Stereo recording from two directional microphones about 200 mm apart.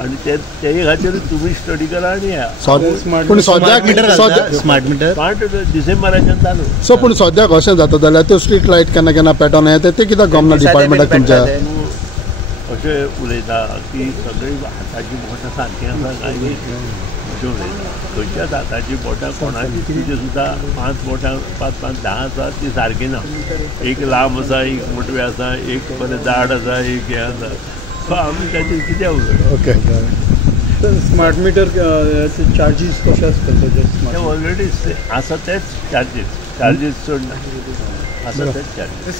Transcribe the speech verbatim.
आणि त्याच्या खातीर तुम्ही स्टडी करा आणि smart meter smart meter smart डिसेंबराच्यान चालू. सो पूण सद्याक अशें जाता जाल्यार त्यो स्ट्रीट लायट केन्ना केन्ना पेटोवन येता ते कित्याक गमना डिपार्टमेंटाक तुमच्या अशें उलयता की सगळी हाताची बोटां सारकी आसा काय अशें उलयता. खंयच्याच हाताची बोटां कोणाची तुजी सुद्दां पांच बोटां पांच पांच धा आसा ती सारकी ना. एक लांब आसा एक मोटवी आसा एक बरें जाड आसा एक हें आसा. सो आमी ताचेर कितें उलयता. ओके स्मार्ट मिटर चार्जीस कशे आसता. ऑलरेडी आसा तेच चार्जीस चार्जीस चड ना आसा तेच चार्जीस.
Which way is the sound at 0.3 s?
10° left (ahead or behind).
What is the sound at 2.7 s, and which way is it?
Speech, 25° left (ahead or behind).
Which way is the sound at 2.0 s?
10° left (ahead or behind).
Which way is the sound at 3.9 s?
45° right (ahead or behind).